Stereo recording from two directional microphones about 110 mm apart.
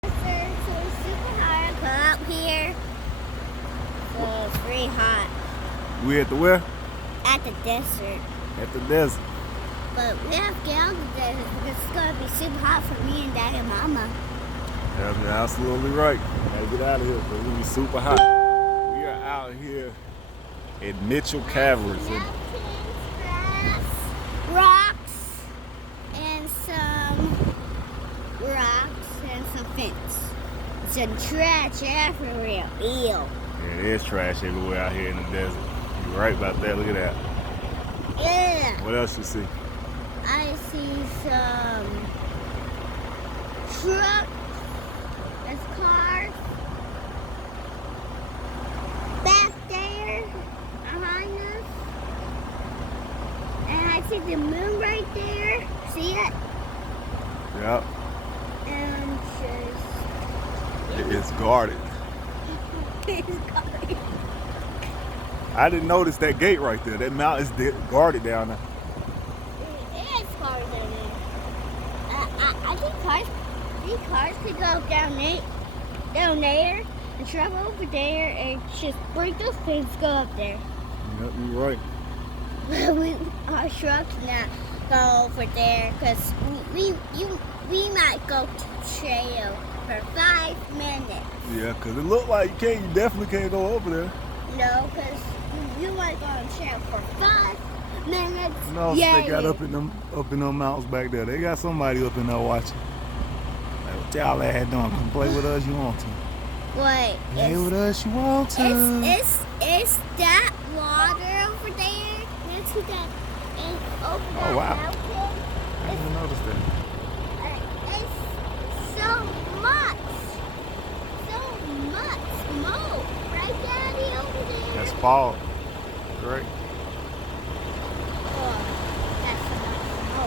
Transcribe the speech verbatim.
It's so super hot. Come up here. So it's pretty hot. We at the where? At the desert. At the desert. But we have to get out of the desert because it's going to be super hot for me and Daddy and Mama. Yeah, you're absolutely right. Gotta get out of here because it's going to be super hot. We are out here at Mitchell Caverns. Mountains, grass, rocks, and some rocks and some fence. Some trash everywhere. Ew. Yeah, there's trash everywhere out here in the desert. You're right about that. Look at that. Yeah. What else you see? I see some trucks. There's cars. Back there. Behind us. And I see the moon right there. See it? Yep. And just... It's guarded. It's guarded. I didn't notice that gate right there. That mountain is guarded down there. It is guarded down there. Uh, I, I think cars, these cars could go down there, down there, and travel over there, and just break those things, go up there. Yep, you're right. we, our trucks not go over there, because we, we, you, we might go to trail for five minutes. Yeah, because it looked like you can't, you definitely can't go over there. No, because you might go on trail for five minutes. No, yeah, they got yeah. up in them up in them mountains back there. They got somebody up in there watching. Like, what y'all at doing? Come play with us, you want to? What? Play with us, you want to? Is is that water over there? That's who that is over oh, that wow. mountain. I didn't notice that. Uh, it's so much, so much smoke, right, Daddy, over there. That's fog. Right. Oh, that's so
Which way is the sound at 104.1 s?
5° left (ahead or behind).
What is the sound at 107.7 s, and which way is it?
Speech, centre (ahead or behind).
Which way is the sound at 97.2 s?
70° right (ahead or behind).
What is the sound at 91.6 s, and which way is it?
Speech, centre (ahead or behind).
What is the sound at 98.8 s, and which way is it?
Speech, 15° right (ahead or behind).